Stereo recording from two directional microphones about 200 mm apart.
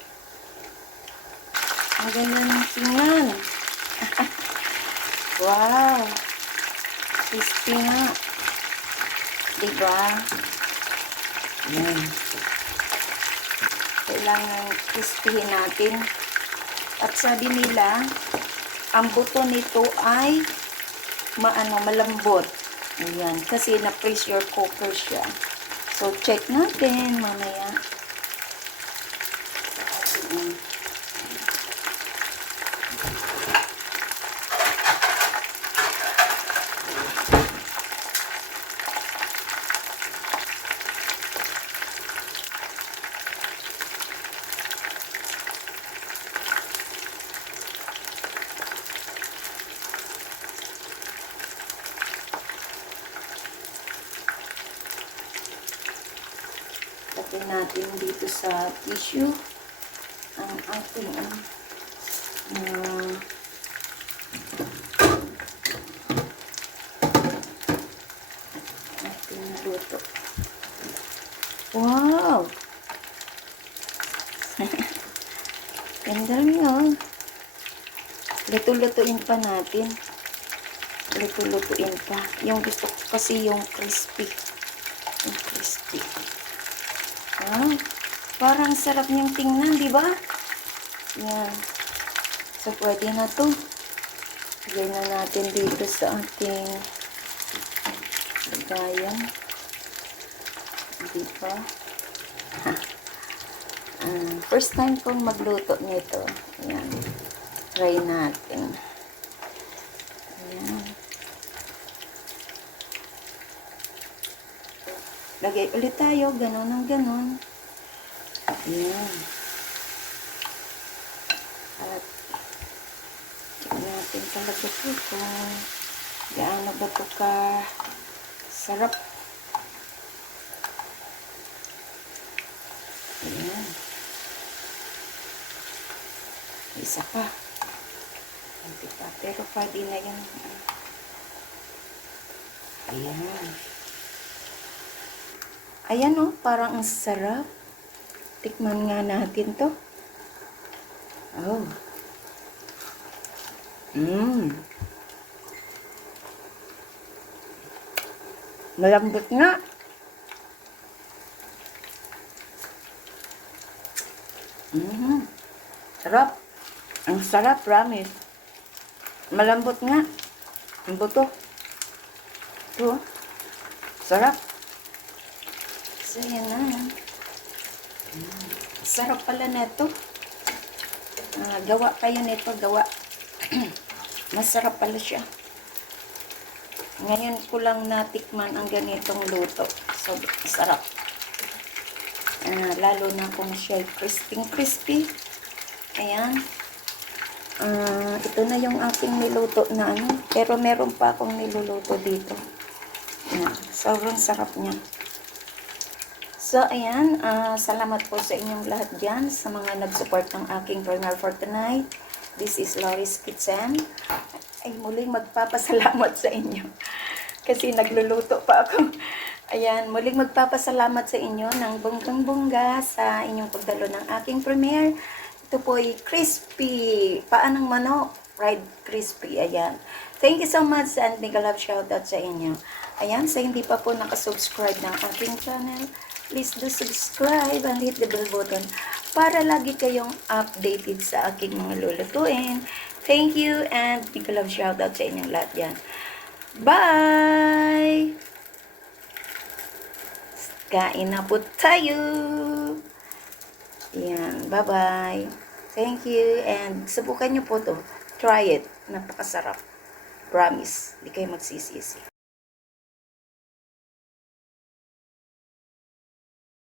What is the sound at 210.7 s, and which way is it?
A woman's voice, 10° left (ahead or behind).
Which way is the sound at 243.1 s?
Centre (ahead or behind).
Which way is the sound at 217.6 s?
15° left (ahead or behind).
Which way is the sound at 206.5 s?
5° left (ahead or behind).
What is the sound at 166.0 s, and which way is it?
Speech, 5° right (ahead or behind).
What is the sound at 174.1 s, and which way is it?
Speech, 10° left (ahead or behind).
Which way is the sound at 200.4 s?
10° left (ahead or behind).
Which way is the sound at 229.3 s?
10° left (ahead or behind).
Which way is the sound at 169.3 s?
10° left (ahead or behind).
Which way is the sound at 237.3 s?
25° left (ahead or behind).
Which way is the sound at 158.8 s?
5° left (ahead or behind).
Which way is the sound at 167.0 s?
10° left (ahead or behind).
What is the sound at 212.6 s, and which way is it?
A woman's voice, 15° left (ahead or behind).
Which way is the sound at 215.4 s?
10° left (ahead or behind).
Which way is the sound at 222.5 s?
10° left (ahead or behind).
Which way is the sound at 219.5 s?
10° left (ahead or behind).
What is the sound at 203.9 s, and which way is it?
Speech, 5° left (ahead or behind).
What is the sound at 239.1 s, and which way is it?
Speech, 5° left (ahead or behind).